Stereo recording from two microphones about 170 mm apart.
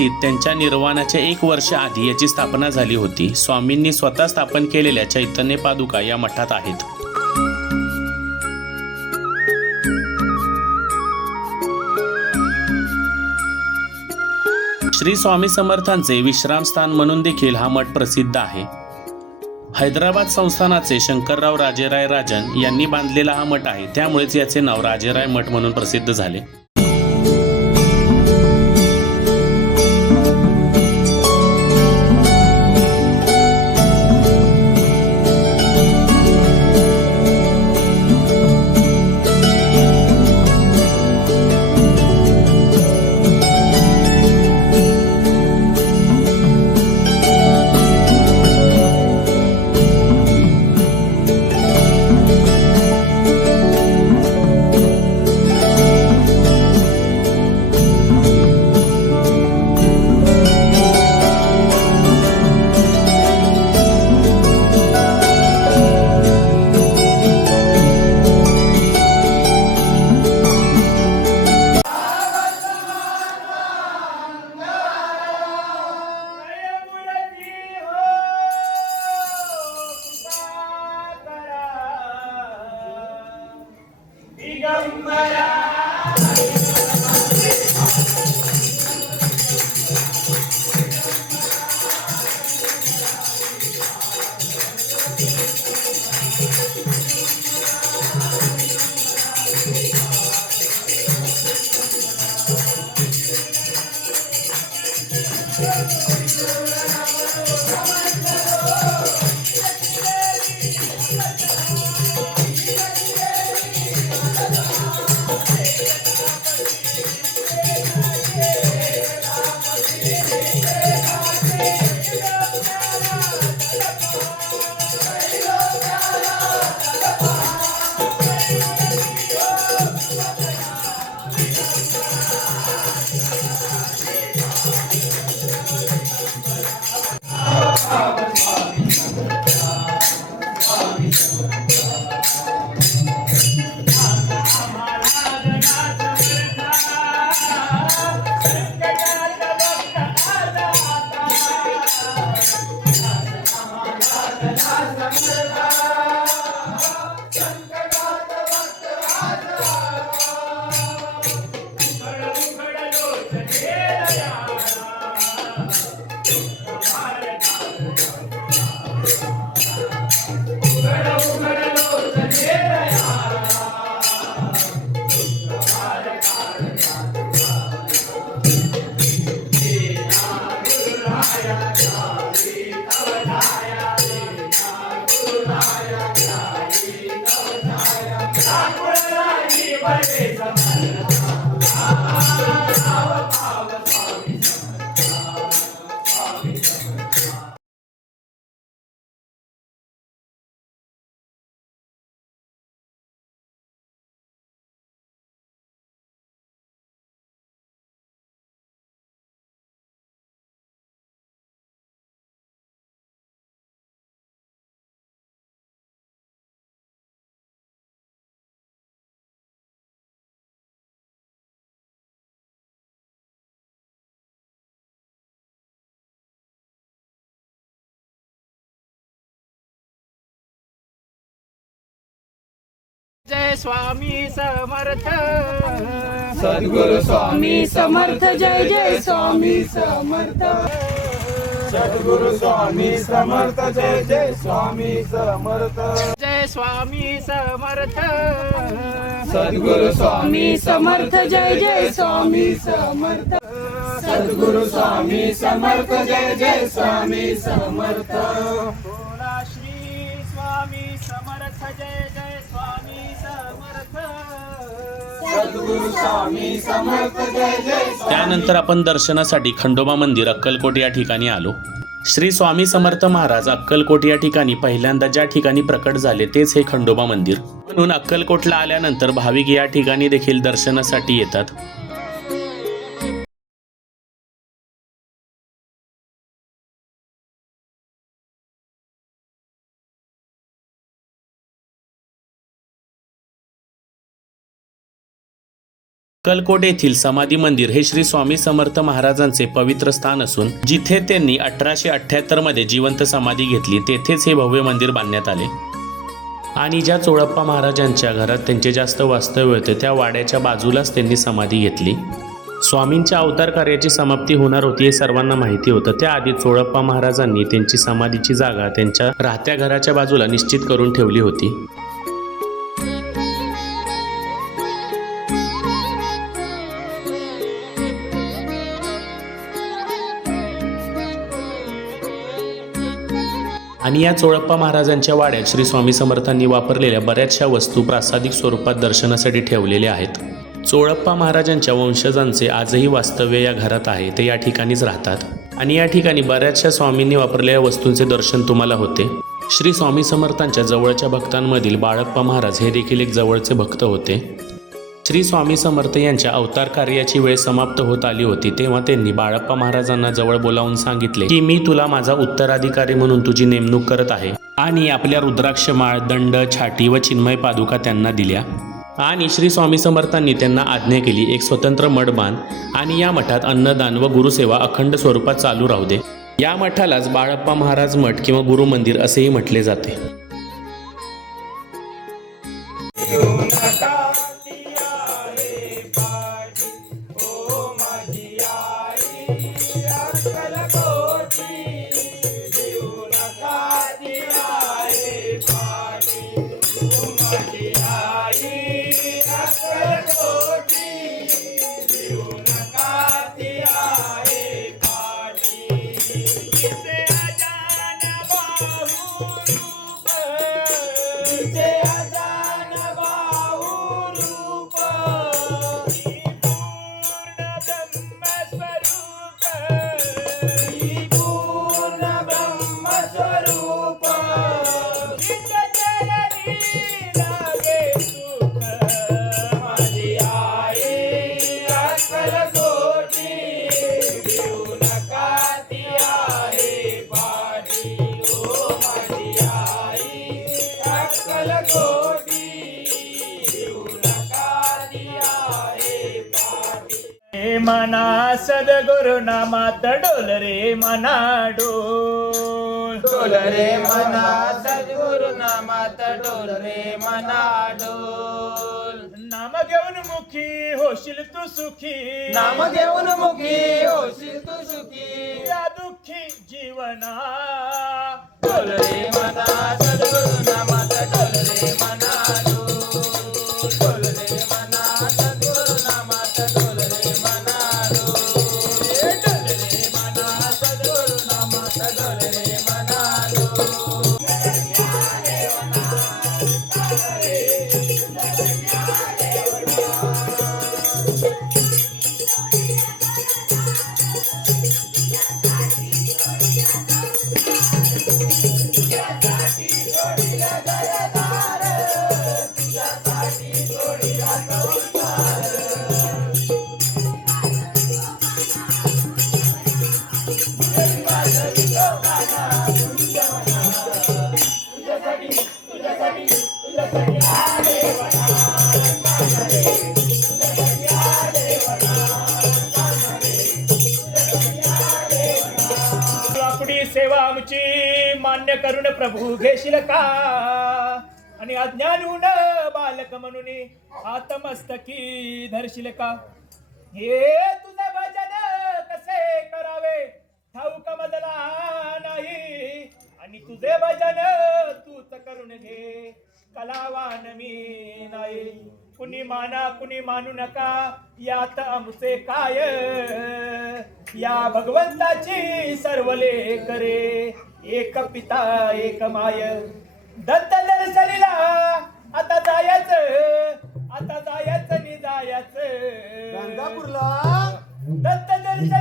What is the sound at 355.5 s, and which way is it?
A man's voice, 50° right (ahead or behind).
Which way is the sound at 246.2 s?
35° right (ahead or behind).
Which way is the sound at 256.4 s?
5° left (ahead or behind).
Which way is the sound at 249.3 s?
5° right (ahead or behind).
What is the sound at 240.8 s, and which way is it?
Speech, 40° left (ahead or behind).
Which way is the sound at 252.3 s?
55° left (ahead or behind).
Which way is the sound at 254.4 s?
5° right (ahead or behind).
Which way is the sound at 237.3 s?
10° left (ahead or behind).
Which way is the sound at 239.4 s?
60° left (ahead or behind).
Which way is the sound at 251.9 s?
35° left (ahead or behind).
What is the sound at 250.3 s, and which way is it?
Choir, 10° left (ahead or behind).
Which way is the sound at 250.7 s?
20° left (ahead or behind).